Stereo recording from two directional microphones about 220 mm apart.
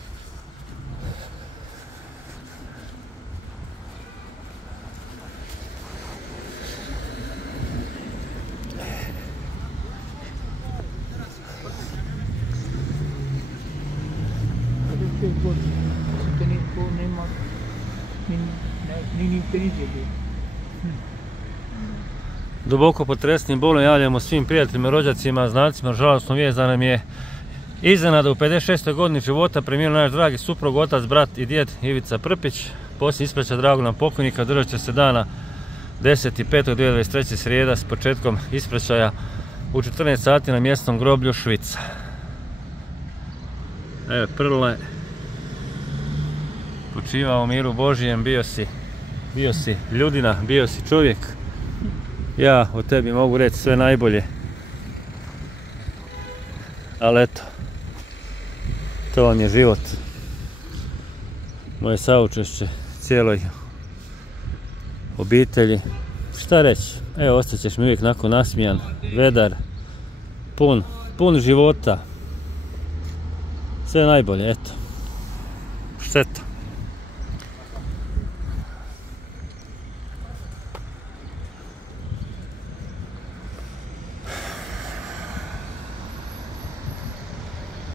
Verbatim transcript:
Duboko potresnim bolom javljamo svim prijateljima, rođacima, znacima, žalostnom vijest da nam je iznenada u pedeset šestoj godini života preminuo naš dragi suprug, otac, brat i djed Ivica Prpić. Posljednji ispraća dragog nam pokojnika održat će se dana deseti petog dvije tisuće dvadeset treće srijeda s početkom ispraćaja u četrnaest sati na mjesnom groblju Švica. Evo Prle, počivao u miru Božijem, bio si, bio si ljudina, bio si čovjek. Ja o tebi mogu reći sve najbolje, ali eto, to vam je život. Moje saučešće cijeloj obitelji. Šta reći, evo ostaćeš mi uvijek nakon nasmijan, vedar, pun, pun života. Sve najbolje, eto. Šteta.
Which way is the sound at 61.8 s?
25° left (ahead or behind).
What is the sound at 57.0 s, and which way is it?
Speech, 5° left (ahead or behind).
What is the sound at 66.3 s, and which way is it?
Speech, 20° left (ahead or behind).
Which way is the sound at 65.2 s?
15° left (ahead or behind).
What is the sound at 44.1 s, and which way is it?
Speech, centre (ahead or behind).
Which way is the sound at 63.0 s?
10° left (ahead or behind).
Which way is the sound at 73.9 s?
25° left (ahead or behind).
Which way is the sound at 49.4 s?
20° left (ahead or behind).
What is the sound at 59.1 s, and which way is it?
Speech, 10° left (ahead or behind).